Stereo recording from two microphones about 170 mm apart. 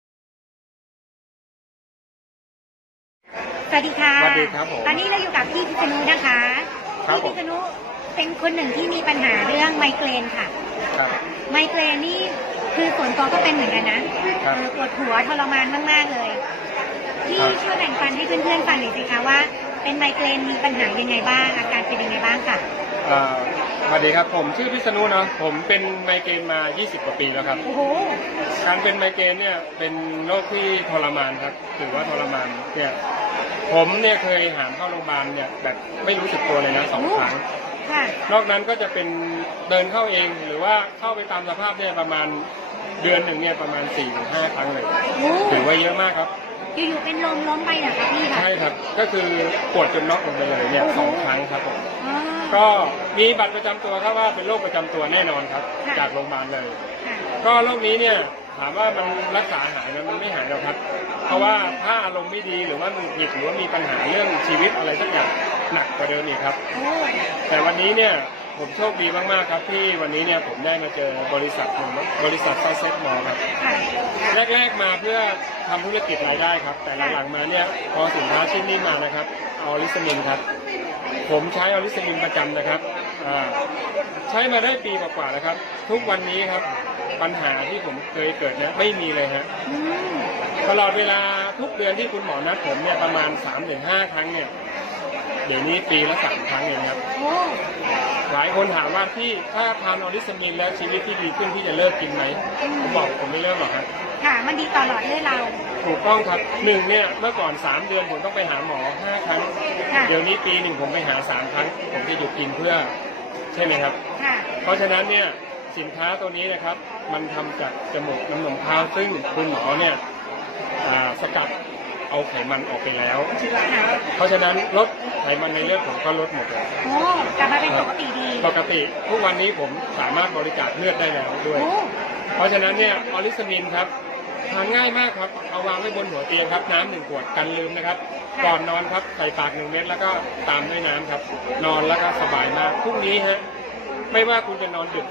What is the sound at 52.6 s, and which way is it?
A man's voice, 30° left (ahead or behind).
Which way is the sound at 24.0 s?
20° left (ahead or behind).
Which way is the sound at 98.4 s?
25° left (ahead or behind).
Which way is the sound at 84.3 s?
30° left (ahead or behind).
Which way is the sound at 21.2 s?
10° right (ahead or behind).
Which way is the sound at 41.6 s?
30° left (ahead or behind).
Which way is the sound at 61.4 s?
25° left (ahead or behind).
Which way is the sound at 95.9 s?
30° left (ahead or behind).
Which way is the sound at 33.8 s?
30° left (ahead or behind).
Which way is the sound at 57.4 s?
30° left (ahead or behind).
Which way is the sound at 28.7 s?
25° left (ahead or behind).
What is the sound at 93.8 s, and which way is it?
A man's voice, 30° left (ahead or behind).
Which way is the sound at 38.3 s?
30° left (ahead or behind).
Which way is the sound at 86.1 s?
30° left (ahead or behind).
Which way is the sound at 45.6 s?
30° left (ahead or behind).